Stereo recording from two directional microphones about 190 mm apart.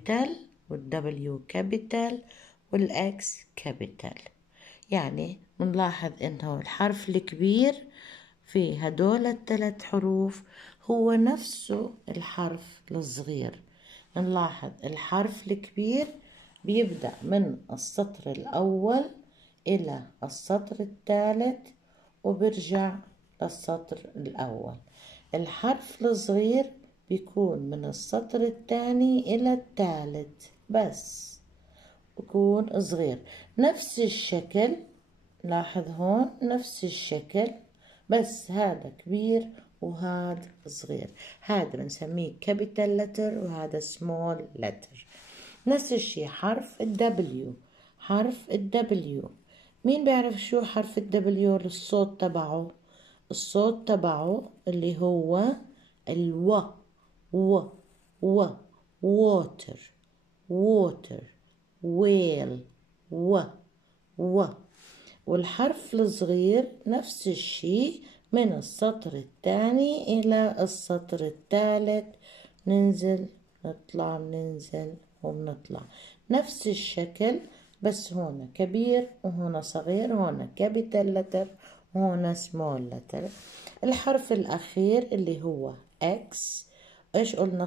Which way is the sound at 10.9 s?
10° right (ahead or behind).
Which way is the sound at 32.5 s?
25° right (ahead or behind).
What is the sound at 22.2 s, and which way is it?
Speech, 20° right (ahead or behind).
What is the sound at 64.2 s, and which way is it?
Speech, 20° right (ahead or behind).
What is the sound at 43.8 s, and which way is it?
Speech, 15° right (ahead or behind).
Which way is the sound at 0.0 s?
5° left (ahead or behind).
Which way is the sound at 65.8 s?
30° right (ahead or behind).